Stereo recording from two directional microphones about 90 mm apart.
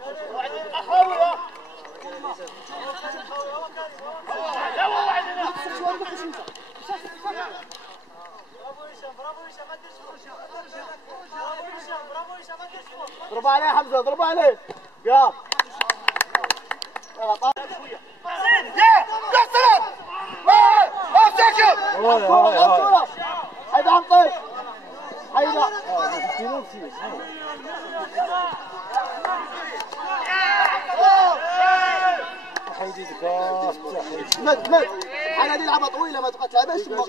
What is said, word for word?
ضرب عليه حمزة ضرب عليه يا يلا طالع شوية يا يا سلام اه ساكت هيدا عم طيب هيدا مد مد انا دي لعبة طويلة ما تلعبش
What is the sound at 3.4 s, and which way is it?
Run, 45° left (ahead or behind).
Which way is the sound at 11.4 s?
45° left (ahead or behind).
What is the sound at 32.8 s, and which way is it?
Speech, 40° left (ahead or behind).